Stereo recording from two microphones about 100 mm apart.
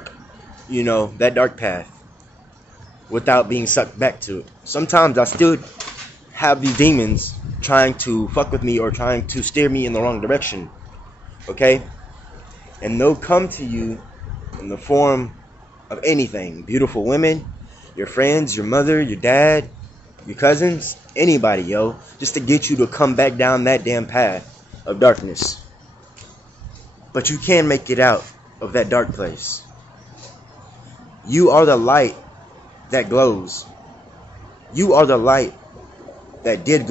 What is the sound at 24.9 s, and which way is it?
Speech, 35° left (ahead or behind).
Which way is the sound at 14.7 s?
25° left (ahead or behind).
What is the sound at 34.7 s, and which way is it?
Speech, 25° left (ahead or behind).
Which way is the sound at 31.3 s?
30° left (ahead or behind).